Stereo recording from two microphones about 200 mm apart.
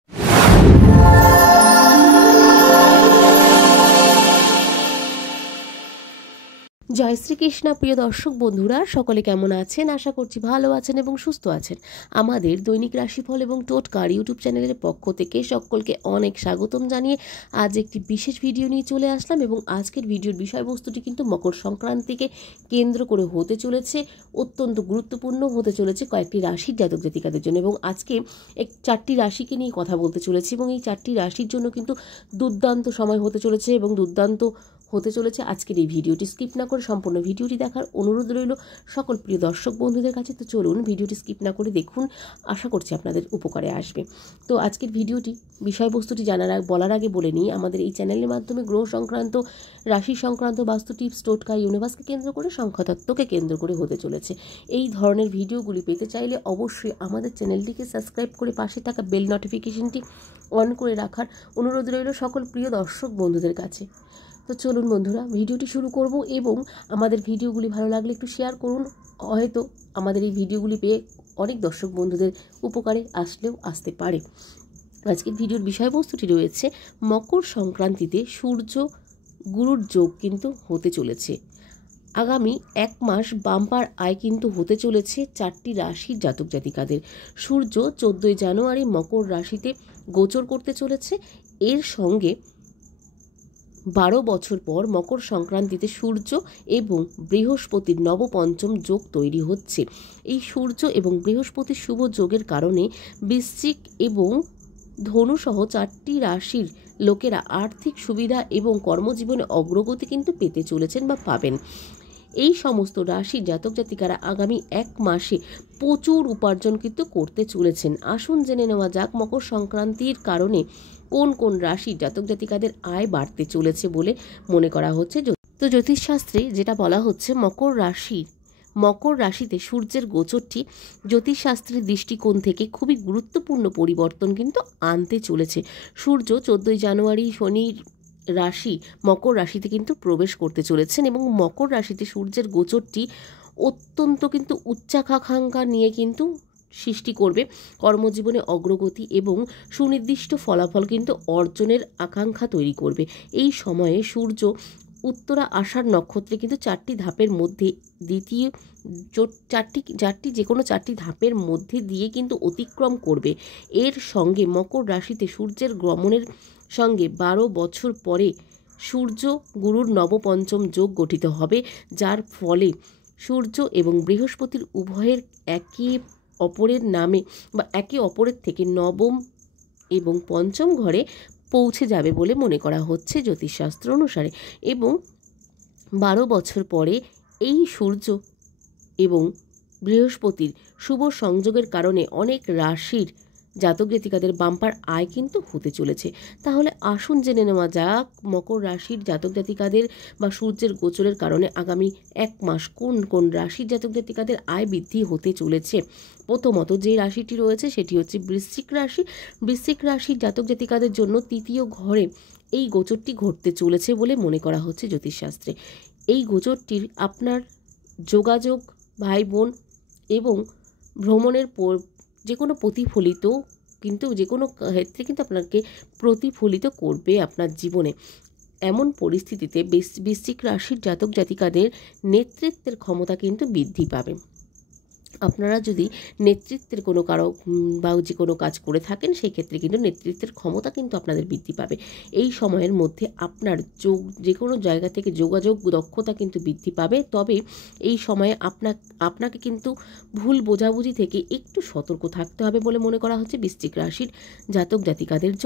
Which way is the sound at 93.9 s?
45° left (ahead or behind).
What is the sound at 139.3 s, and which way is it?
Speech, 60° left (ahead or behind).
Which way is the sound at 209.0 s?
55° left (ahead or behind).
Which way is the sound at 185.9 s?
55° left (ahead or behind).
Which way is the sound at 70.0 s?
20° left (ahead or behind).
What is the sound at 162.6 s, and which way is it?
Speech, 55° left (ahead or behind).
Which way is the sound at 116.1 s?
45° left (ahead or behind).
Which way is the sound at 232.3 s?
55° left (ahead or behind).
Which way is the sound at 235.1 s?
50° left (ahead or behind).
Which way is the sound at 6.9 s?
35° left (ahead or behind).